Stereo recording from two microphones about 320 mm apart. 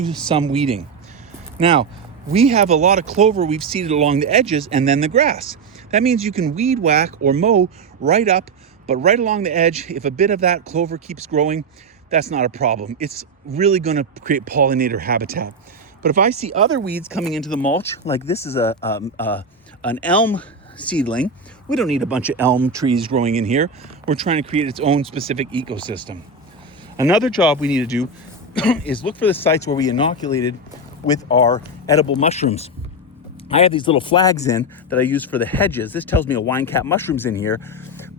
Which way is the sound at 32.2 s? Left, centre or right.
Left.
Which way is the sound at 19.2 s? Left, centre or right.
Centre.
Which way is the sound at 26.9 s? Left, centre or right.
Centre.